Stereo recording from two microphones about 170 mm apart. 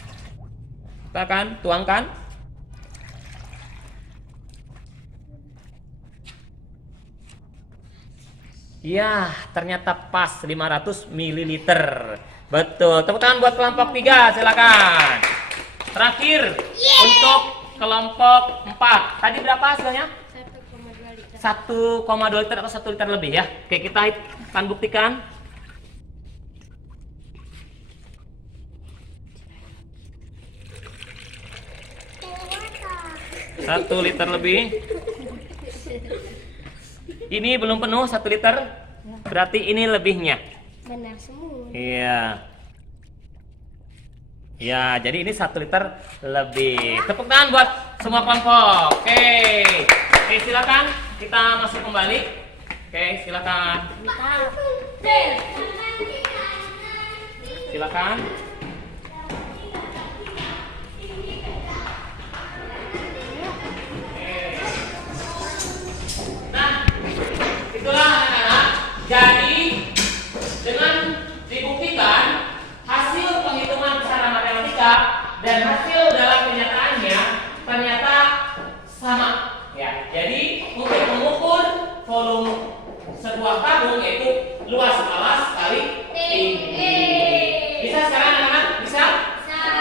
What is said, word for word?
Kita akan tuangkan. Ya, ternyata pas lima ratus mililiter. Betul. Tepuk tangan buat kelompok tiga, silakan. Terakhir Yeay. Untuk kelompok empat. Tadi berapa hasilnya? satu koma dua liter atau satu liter lebih ya. Oke, kita akan buktikan. Satu liter lebih. Ini belum penuh satu liter. Berarti ini lebihnya. Benar semua. Iya. Ya, jadi ini satu liter lebih. Tepuk tangan buat semua kelompok. Oke. Oke, silakan kita masuk kembali. Oke, silakan. Silakan. Itulah anak-anak, jadi dengan dibuktikan hasil penghitungan secara matematika dan hasil dalam kenyataannya ternyata sama ya. Jadi untuk mengukur volume sebuah tabung yaitu luas alas kali tinggi. Bisa sekarang anak-anak? Bisa?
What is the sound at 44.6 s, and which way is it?
Speech, 5° right (ahead or behind).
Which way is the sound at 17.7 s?
5° right (ahead or behind).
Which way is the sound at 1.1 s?
5° right (ahead or behind).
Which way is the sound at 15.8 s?
80° right.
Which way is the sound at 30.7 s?
5° right (ahead or behind).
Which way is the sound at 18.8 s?
15° right (ahead or behind).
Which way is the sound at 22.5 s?
10° right (ahead or behind).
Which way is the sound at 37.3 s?
Centre (ahead or behind).